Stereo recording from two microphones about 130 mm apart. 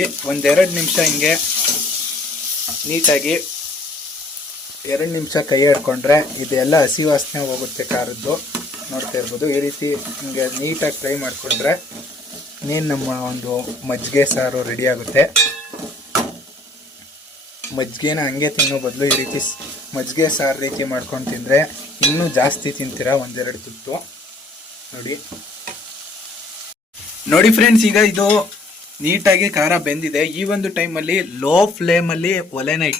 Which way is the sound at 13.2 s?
10° left (ahead or behind).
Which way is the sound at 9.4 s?
25° left (ahead or behind).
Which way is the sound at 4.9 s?
25° left (ahead or behind).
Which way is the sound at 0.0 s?
5° left (ahead or behind).